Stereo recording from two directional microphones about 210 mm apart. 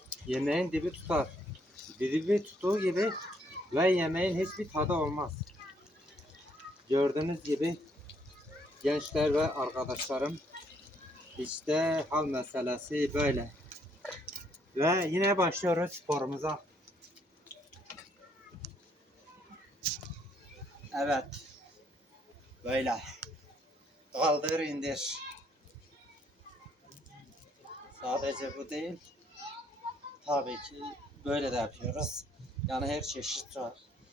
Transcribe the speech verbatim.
yemeğin dibi tutar. Dibi tuttuğu gibi ve yemeğin hiçbir tadı olmaz. Gördüğünüz gibi gençler ve arkadaşlarım, işte hal meselesi böyle. Ve yine başlıyoruz sporumuza. Evet. Böyle. Kaldır, indir. Sadece bu değil. Tabii ki böyle de yapıyoruz. Yani her çeşit var.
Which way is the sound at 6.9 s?
20° right (ahead or behind).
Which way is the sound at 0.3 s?
Centre (ahead or behind).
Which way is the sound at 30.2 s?
5° right (ahead or behind).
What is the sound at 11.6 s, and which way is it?
Speech, 5° right (ahead or behind).